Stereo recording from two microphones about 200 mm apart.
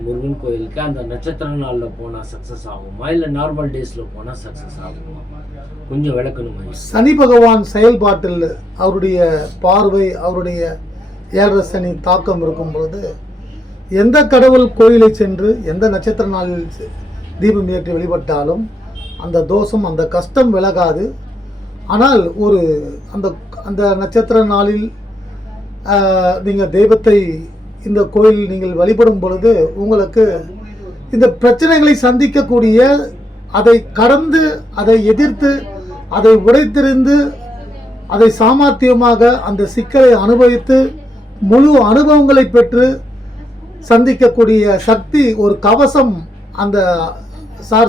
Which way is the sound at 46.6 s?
20° left (ahead or behind).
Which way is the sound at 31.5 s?
20° left (ahead or behind).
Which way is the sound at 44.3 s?
20° left (ahead or behind).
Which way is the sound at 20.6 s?
20° left (ahead or behind).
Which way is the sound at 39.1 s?
20° left (ahead or behind).